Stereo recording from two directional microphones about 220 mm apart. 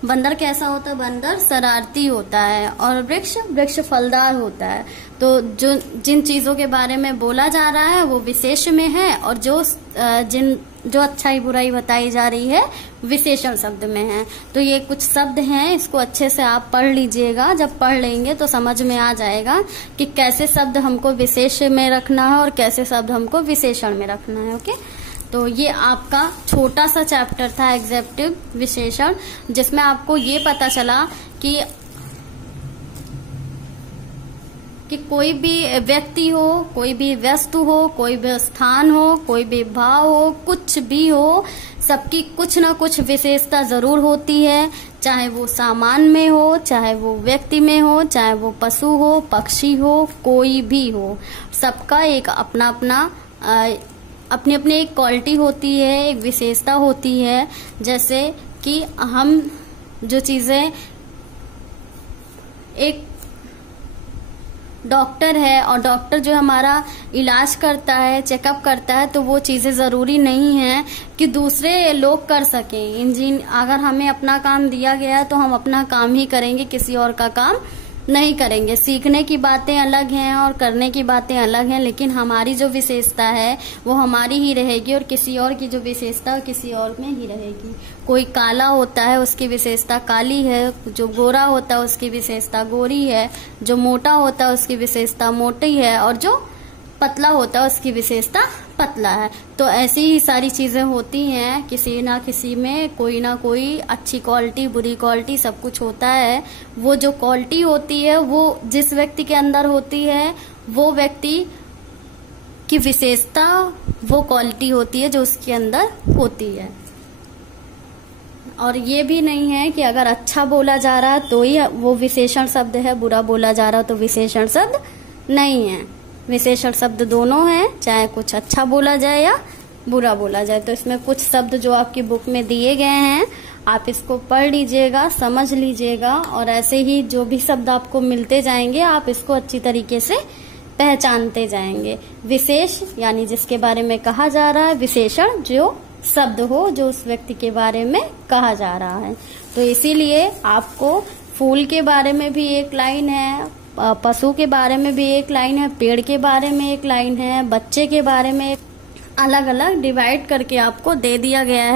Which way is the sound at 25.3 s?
45° right (ahead or behind).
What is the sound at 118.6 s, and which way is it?
A woman's voice, 50° right (ahead or behind).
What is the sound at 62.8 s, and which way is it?
A woman's voice, 45° right (ahead or behind).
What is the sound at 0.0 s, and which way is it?
A woman's voice, 45° right (ahead or behind).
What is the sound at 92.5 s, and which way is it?
A woman's voice, 45° right (ahead or behind).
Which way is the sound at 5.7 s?
50° right (ahead or behind).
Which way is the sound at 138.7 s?
30° right (ahead or behind).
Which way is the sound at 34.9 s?
45° right (ahead or behind).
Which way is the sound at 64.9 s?
50° right (ahead or behind).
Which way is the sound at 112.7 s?
55° right (ahead or behind).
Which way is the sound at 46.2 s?
45° right (ahead or behind).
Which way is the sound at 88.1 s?
45° right (ahead or behind).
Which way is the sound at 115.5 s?
50° right (ahead or behind).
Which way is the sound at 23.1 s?
45° right (ahead or behind).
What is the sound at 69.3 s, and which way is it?
A woman's voice, 50° right (ahead or behind).